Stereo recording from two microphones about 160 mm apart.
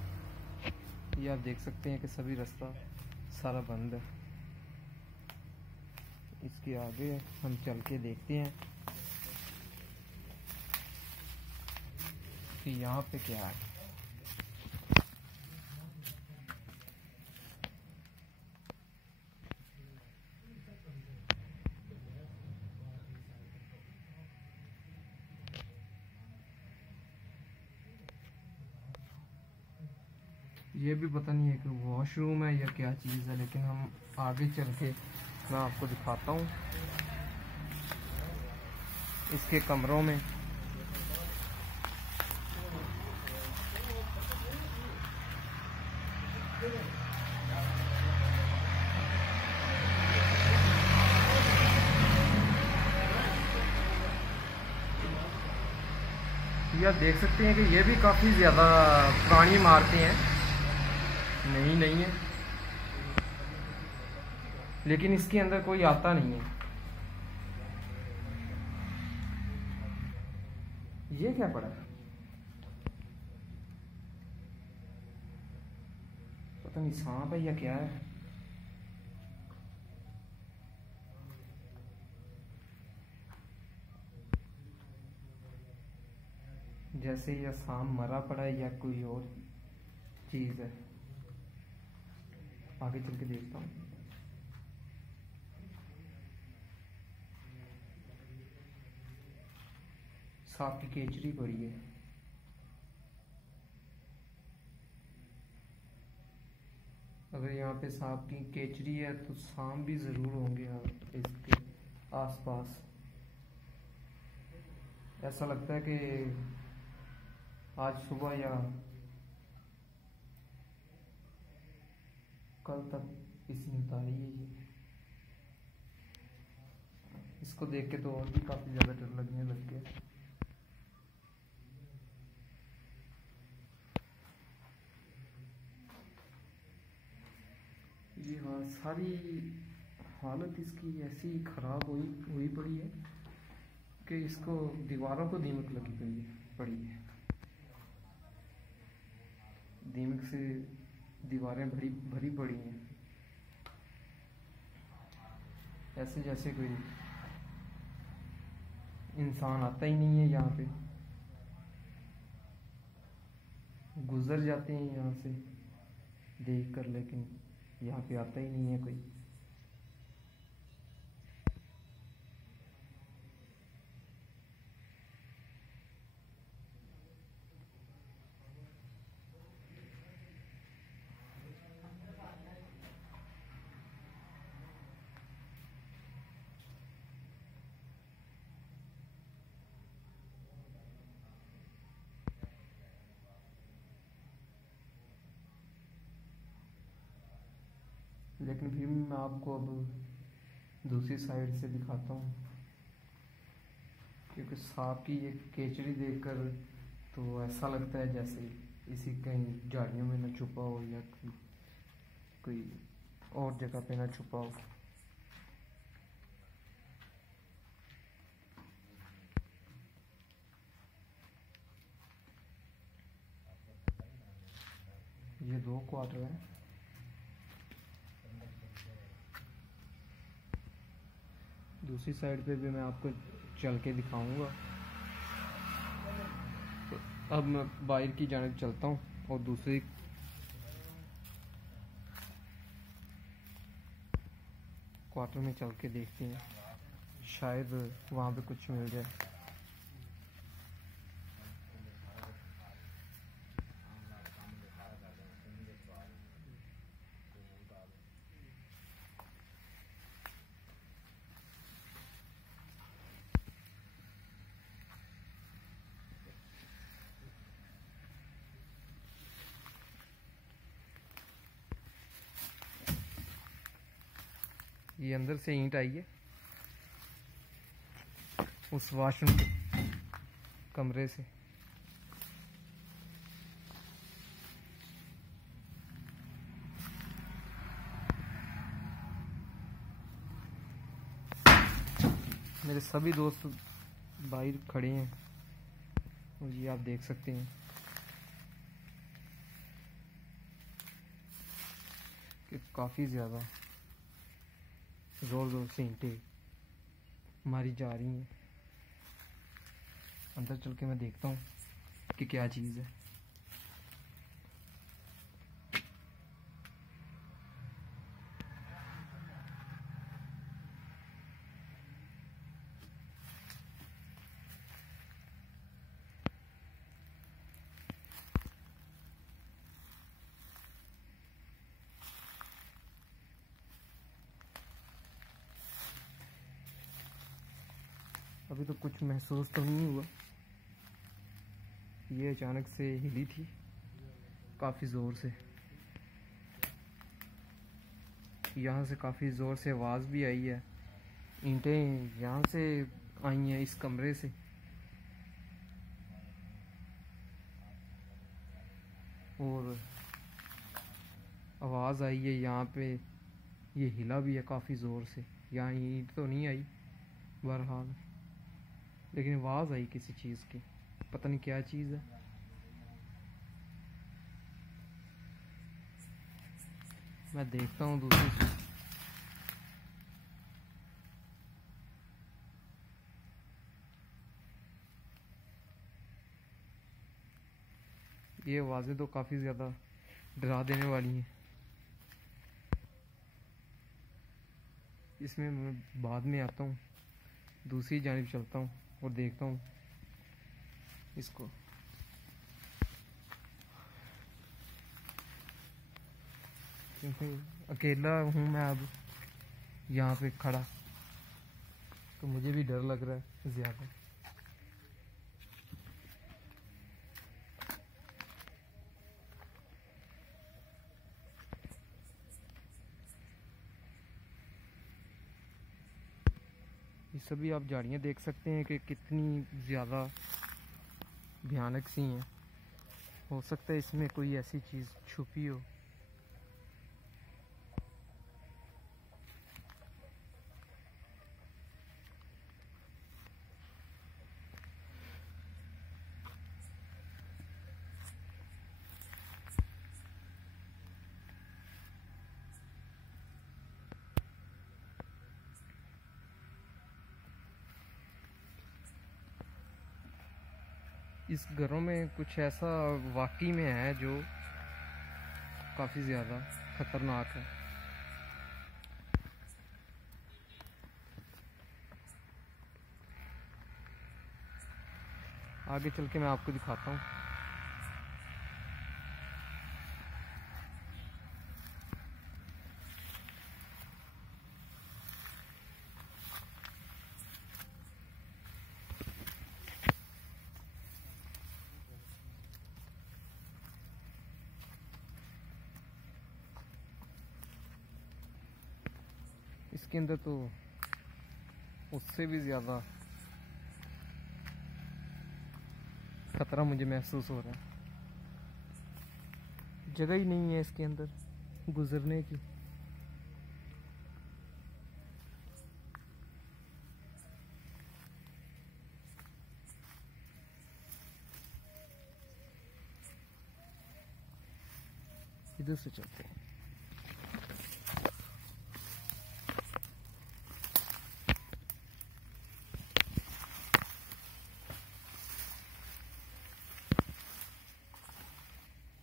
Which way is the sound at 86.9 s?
10° right (ahead or behind).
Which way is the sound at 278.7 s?
15° right (ahead or behind).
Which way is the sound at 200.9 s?
5° right (ahead or behind).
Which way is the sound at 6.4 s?
15° left (ahead or behind).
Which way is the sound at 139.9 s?
10° right (ahead or behind).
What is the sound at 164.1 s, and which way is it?
A man's voice, 5° right (ahead or behind).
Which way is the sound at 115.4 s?
15° left (ahead or behind).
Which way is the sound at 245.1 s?
10° right (ahead or behind).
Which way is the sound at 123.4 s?
15° left (ahead or behind).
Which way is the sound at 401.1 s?
5° left (ahead or behind).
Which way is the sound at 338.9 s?
15° right (ahead or behind).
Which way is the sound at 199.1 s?
5° left (ahead or behind).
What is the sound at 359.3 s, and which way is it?
Speech, centre (ahead or behind).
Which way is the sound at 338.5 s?
5° right (ahead or behind).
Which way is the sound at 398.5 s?
10° right (ahead or behind).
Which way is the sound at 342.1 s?
15° right (ahead or behind).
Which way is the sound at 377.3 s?
Centre (ahead or behind).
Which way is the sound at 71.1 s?
15° right (ahead or behind).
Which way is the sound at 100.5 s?
10° right (ahead or behind).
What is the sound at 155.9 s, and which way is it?
A man's voice, 5° right (ahead or behind).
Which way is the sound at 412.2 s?
10° right (ahead or behind).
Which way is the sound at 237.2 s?
10° right (ahead or behind).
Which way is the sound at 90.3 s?
15° right (ahead or behind).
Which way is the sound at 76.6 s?
5° right (ahead or behind).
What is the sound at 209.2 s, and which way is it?
Speech, 15° right (ahead or behind).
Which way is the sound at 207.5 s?
10° right (ahead or behind).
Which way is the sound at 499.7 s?
20° left (ahead or behind).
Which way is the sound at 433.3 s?
15° right (ahead or behind).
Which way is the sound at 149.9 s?
10° right (ahead or behind).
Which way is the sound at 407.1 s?
15° right (ahead or behind).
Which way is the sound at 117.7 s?
15° left (ahead or behind).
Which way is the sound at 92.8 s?
10° right (ahead or behind).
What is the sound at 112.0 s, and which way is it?
Speech, 10° left (ahead or behind).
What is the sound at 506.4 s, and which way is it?
Speech, 20° left (ahead or behind).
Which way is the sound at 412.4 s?
25° right (ahead or behind).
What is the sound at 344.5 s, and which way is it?
Speech, 5° right (ahead or behind).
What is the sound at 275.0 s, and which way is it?
Speech, 5° right (ahead or behind).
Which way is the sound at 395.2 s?
15° right (ahead or behind).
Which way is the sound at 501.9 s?
20° left (ahead or behind).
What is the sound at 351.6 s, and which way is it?
Speech, 10° right (ahead or behind).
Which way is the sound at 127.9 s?
Centre (ahead or behind).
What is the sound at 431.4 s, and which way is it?
Speech, centre (ahead or behind).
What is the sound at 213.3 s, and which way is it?
Speech, 10° right (ahead or behind).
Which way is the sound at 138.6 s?
15° right (ahead or behind).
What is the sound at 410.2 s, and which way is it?
Speech, 5° right (ahead or behind).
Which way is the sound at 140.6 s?
10° right (ahead or behind).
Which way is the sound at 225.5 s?
5° right (ahead or behind).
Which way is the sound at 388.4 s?
10° right (ahead or behind).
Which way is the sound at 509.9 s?
20° left (ahead or behind).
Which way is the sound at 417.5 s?
15° right (ahead or behind).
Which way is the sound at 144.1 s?
10° right (ahead or behind).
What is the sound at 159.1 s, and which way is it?
A man's voice, 10° right (ahead or behind).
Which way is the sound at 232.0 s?
10° right (ahead or behind).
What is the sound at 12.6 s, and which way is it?
Speech, 10° left (ahead or behind).